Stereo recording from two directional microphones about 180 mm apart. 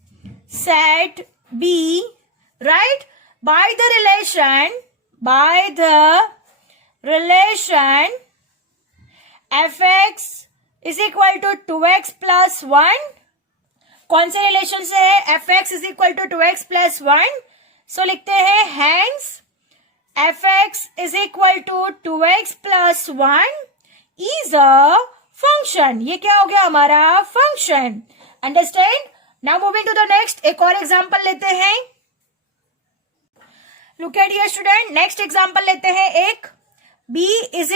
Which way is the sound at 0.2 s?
40° right (ahead or behind).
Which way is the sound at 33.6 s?
50° right (ahead or behind).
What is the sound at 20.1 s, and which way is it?
Speech, 35° right (ahead or behind).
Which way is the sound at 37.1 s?
40° right (ahead or behind).